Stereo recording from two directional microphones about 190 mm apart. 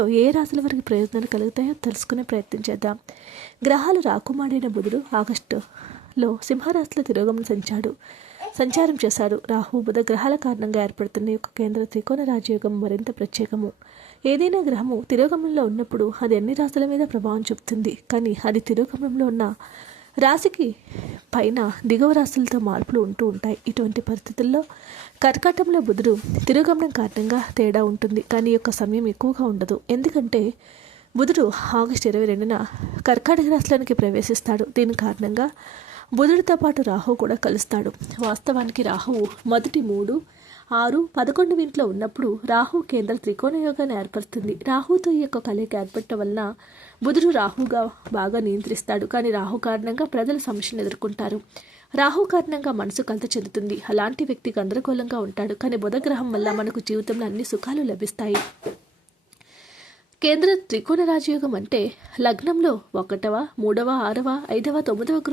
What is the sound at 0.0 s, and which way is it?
Speech, 40° right (ahead or behind).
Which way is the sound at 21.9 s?
40° right (ahead or behind).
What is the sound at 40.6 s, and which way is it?
A woman's voice, 15° right (ahead or behind).